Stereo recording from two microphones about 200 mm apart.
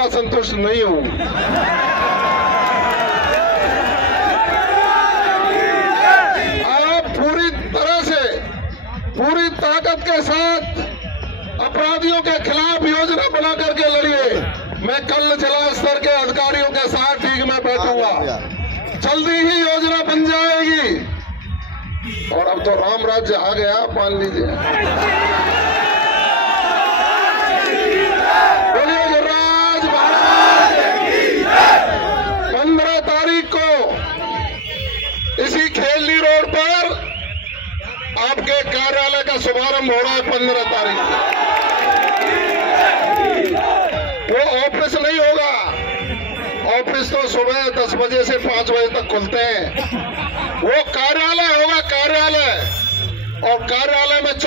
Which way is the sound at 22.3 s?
55° left (ahead or behind).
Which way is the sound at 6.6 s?
50° left (ahead or behind).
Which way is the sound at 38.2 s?
70° left (ahead or behind).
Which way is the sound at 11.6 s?
55° left (ahead or behind).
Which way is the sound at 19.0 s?
55° left (ahead or behind).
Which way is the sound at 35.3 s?
75° left (ahead or behind).